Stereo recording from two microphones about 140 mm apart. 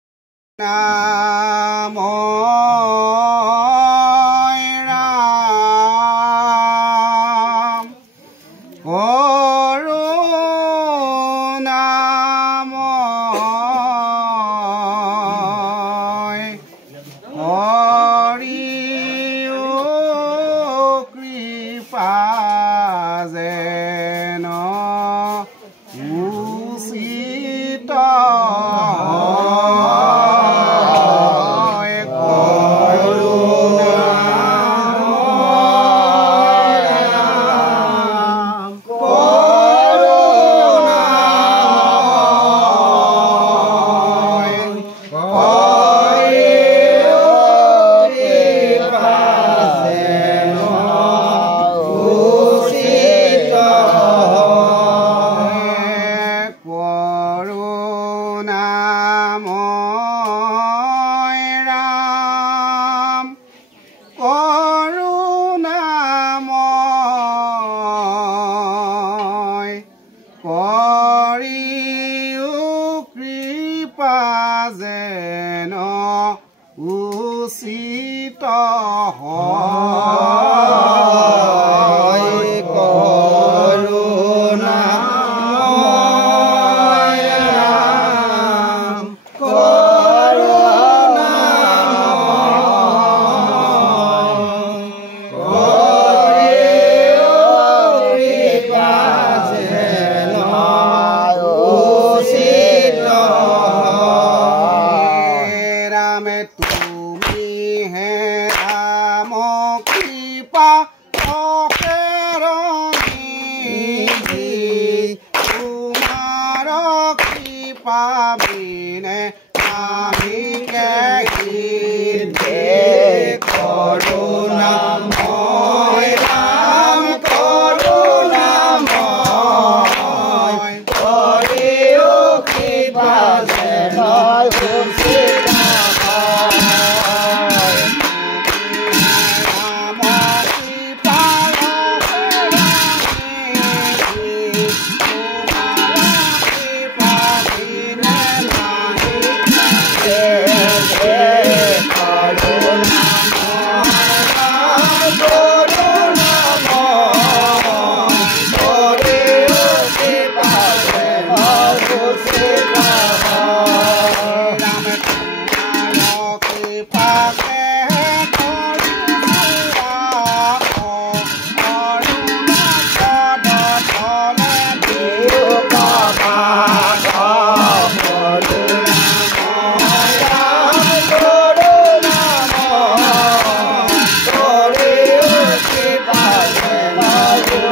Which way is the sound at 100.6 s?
30° left (ahead or behind).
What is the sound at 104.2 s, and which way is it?
Chant, 25° left (ahead or behind).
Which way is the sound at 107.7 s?
25° right (ahead or behind).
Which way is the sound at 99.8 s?
65° right (ahead or behind).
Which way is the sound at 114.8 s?
25° right (ahead or behind).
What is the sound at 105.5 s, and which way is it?
Mantra, 25° right (ahead or behind).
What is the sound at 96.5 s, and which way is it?
Music, 30° left (ahead or behind).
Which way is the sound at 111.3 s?
30° right (ahead or behind).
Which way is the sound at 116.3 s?
30° right (ahead or behind).